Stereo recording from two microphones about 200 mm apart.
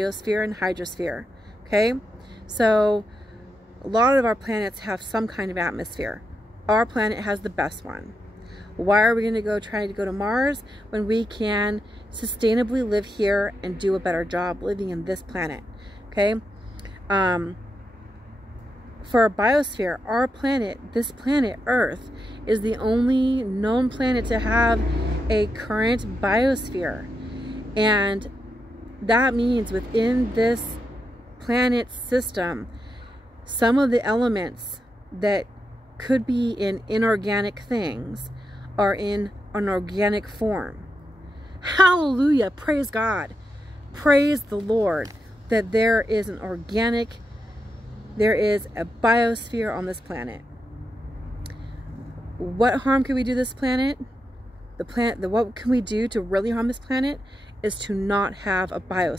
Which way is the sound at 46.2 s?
5° right (ahead or behind).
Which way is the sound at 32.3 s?
20° right (ahead or behind).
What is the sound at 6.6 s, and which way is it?
A woman's voice, 20° right (ahead or behind).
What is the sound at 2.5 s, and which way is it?
A woman's voice, 20° right (ahead or behind).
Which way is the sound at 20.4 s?
20° right (ahead or behind).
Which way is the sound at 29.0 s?
20° right (ahead or behind).